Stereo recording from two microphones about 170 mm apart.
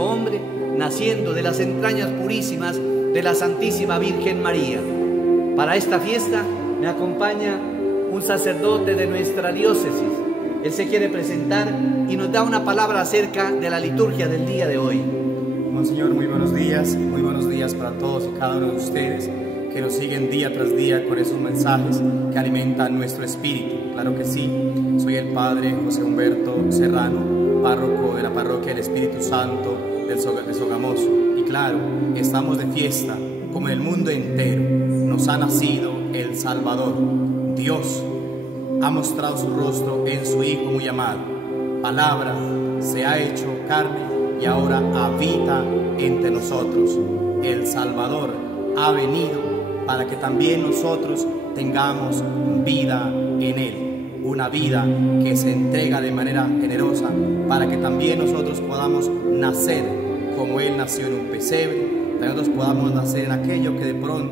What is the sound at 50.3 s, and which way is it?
A man's voice, 20° right (ahead or behind).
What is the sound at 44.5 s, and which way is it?
A man's voice, 20° right (ahead or behind).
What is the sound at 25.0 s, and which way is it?
Speech, 20° right (ahead or behind).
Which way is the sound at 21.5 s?
20° right (ahead or behind).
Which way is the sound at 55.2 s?
20° right (ahead or behind).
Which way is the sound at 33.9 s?
20° right (ahead or behind).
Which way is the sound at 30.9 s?
20° right (ahead or behind).